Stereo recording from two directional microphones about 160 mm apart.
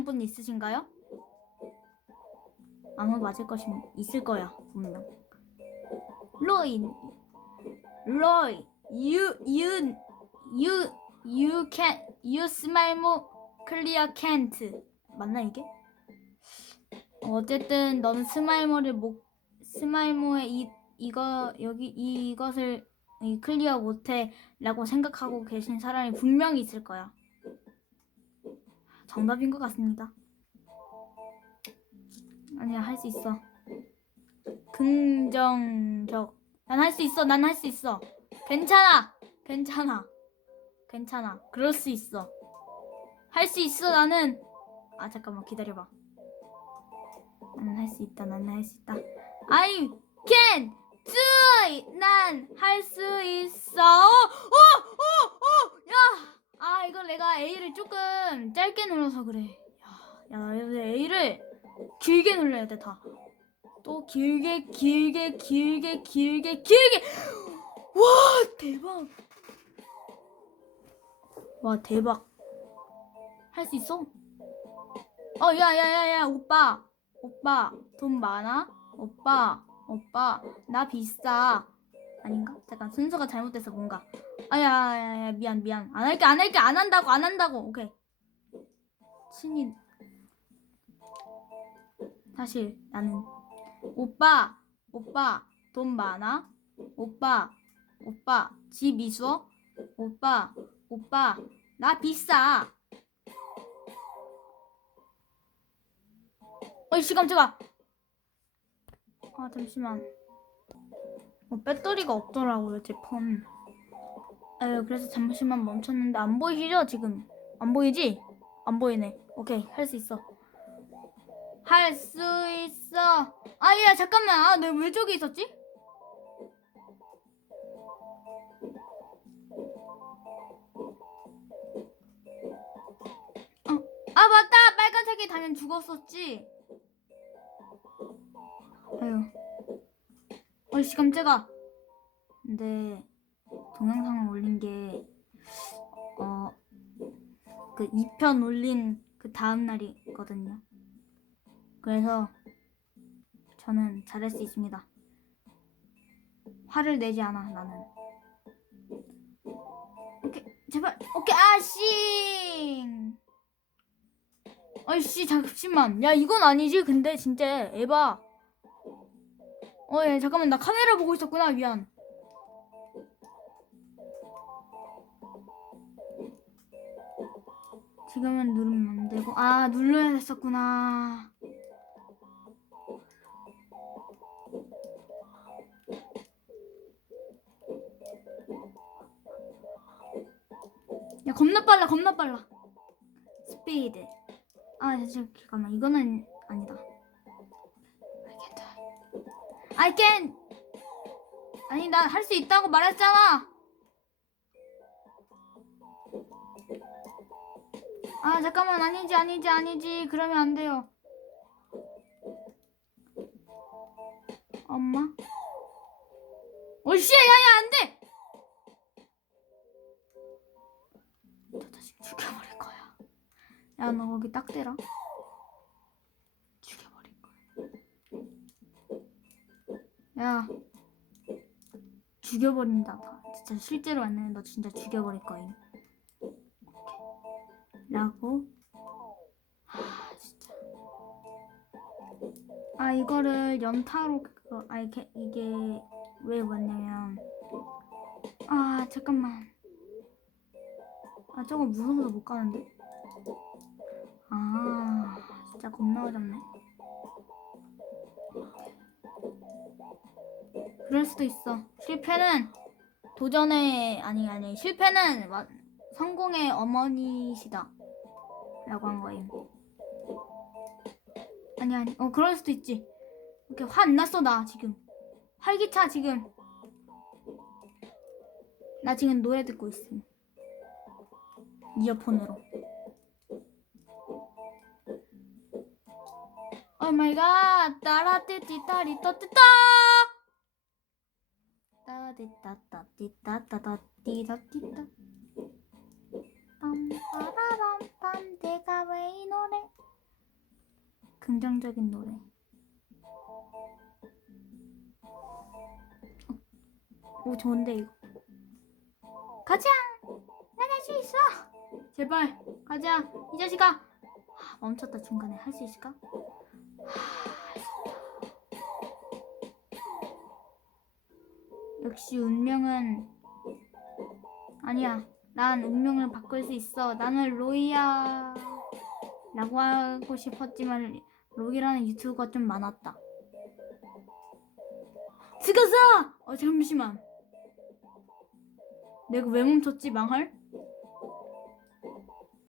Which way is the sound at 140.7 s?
45° left (ahead or behind).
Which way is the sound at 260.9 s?
40° left (ahead or behind).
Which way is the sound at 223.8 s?
40° left (ahead or behind).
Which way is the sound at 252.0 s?
40° left (ahead or behind).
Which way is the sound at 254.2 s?
40° left (ahead or behind).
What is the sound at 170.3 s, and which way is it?
Speech, 25° left (ahead or behind).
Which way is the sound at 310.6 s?
40° left (ahead or behind).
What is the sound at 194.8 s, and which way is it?
A woman's voice, 45° left (ahead or behind).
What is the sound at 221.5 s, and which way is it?
Music, 45° left (ahead or behind).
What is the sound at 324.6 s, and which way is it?
A woman's voice, 40° left (ahead or behind).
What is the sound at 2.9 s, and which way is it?
A child's voice, 30° left (ahead or behind).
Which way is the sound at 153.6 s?
45° left (ahead or behind).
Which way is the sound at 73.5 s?
30° left (ahead or behind).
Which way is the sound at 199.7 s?
45° left (ahead or behind).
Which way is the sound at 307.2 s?
35° left (ahead or behind).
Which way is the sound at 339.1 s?
45° left (ahead or behind).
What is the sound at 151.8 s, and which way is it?
Speech, 45° left (ahead or behind).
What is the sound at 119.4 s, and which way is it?
A woman's voice, 20° left (ahead or behind).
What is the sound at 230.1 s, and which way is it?
Speech, 40° left (ahead or behind).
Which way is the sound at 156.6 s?
45° left (ahead or behind).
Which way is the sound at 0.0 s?
35° left (ahead or behind).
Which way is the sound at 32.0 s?
30° left (ahead or behind).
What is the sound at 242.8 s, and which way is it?
Speech, 45° left (ahead or behind).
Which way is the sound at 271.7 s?
45° left (ahead or behind).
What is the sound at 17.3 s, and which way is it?
A child's voice, 30° left (ahead or behind).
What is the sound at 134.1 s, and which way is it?
A woman's voice, 45° left (ahead or behind).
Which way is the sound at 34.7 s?
35° left (ahead or behind).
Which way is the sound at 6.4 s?
35° left (ahead or behind).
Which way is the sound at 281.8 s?
40° left (ahead or behind).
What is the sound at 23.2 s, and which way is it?
Speech, 30° left (ahead or behind).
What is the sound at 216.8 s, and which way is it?
A child's voice, 45° left (ahead or behind).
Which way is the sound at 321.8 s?
45° left (ahead or behind).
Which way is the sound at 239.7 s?
40° left (ahead or behind).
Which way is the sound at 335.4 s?
40° left (ahead or behind).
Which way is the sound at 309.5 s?
40° left (ahead or behind).